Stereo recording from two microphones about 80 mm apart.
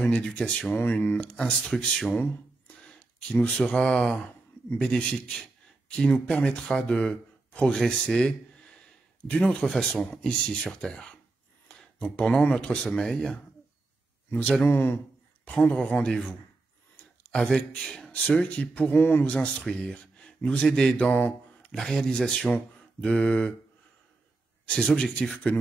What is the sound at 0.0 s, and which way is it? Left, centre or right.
A man's voice, centre.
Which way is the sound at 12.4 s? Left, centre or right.
Centre.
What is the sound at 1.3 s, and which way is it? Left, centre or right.
A man's voice, centre.